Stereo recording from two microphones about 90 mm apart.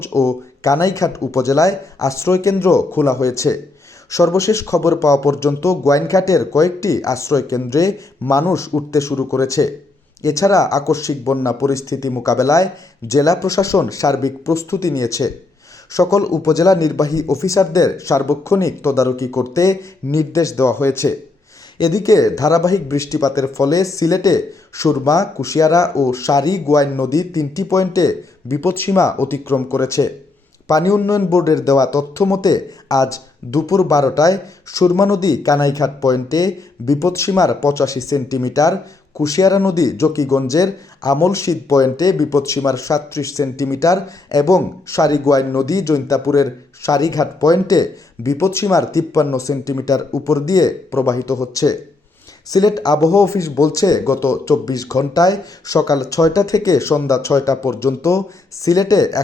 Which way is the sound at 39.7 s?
35° left (ahead or behind).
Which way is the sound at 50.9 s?
30° left (ahead or behind).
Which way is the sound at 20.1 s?
35° left (ahead or behind).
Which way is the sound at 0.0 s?
30° left (ahead or behind).